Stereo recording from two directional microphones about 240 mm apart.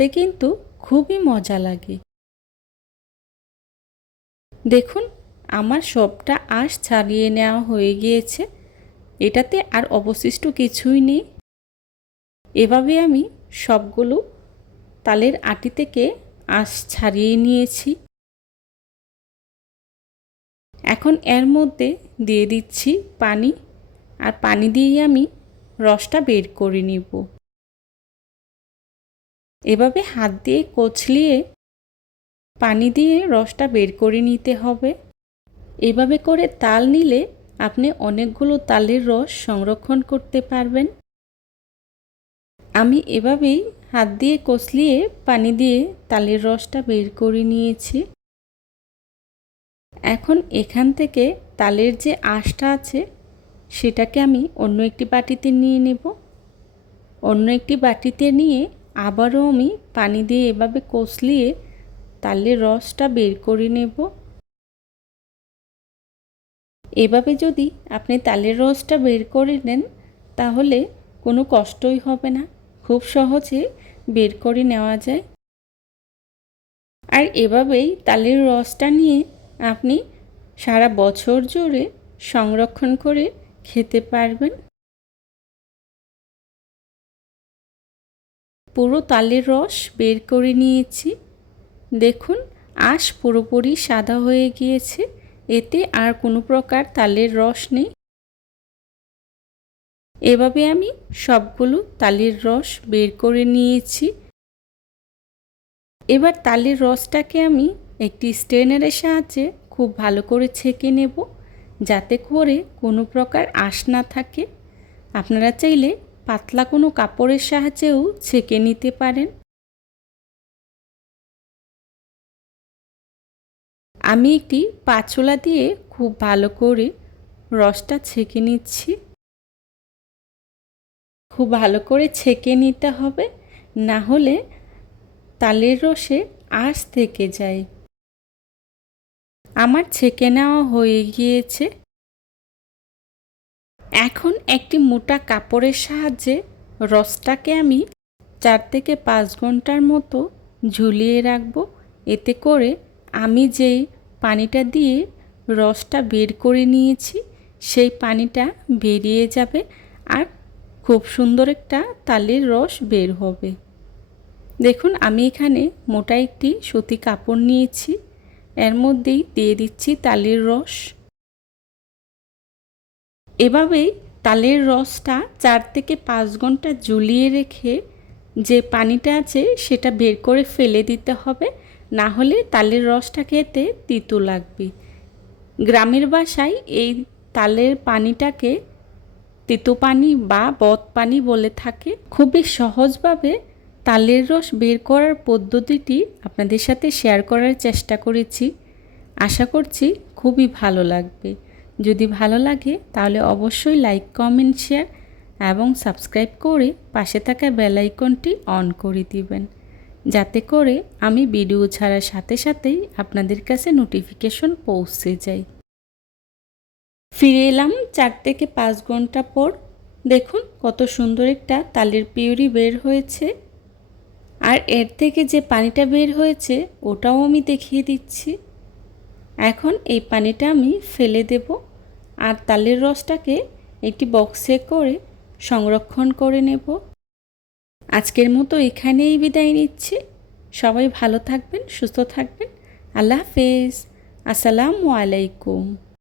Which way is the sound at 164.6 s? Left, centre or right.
Left.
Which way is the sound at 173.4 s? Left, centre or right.
Left.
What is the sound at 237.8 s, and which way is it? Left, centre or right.
Speech, left.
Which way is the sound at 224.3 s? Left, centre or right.
Left.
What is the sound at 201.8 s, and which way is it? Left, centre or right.
A woman's voice, left.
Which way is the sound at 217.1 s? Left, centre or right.
Left.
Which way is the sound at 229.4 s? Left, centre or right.
Left.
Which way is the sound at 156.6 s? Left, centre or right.
Left.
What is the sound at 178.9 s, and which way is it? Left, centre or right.
Speech, left.